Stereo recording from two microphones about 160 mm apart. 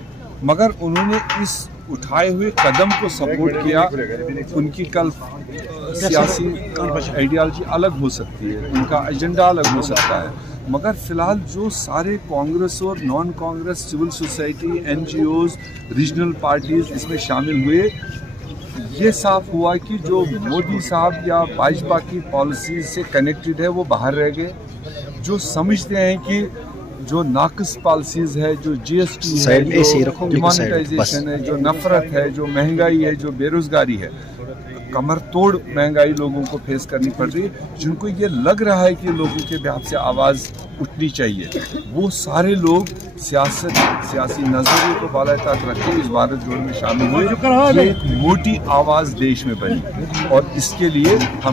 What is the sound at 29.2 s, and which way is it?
Speech, centre (ahead or behind).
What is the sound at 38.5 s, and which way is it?
A man's voice, 35° right (ahead or behind).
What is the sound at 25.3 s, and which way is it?
Speech, 35° right (ahead or behind).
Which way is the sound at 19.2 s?
30° right (ahead or behind).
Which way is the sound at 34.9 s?
30° right (ahead or behind).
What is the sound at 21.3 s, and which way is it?
Speech, 25° right (ahead or behind).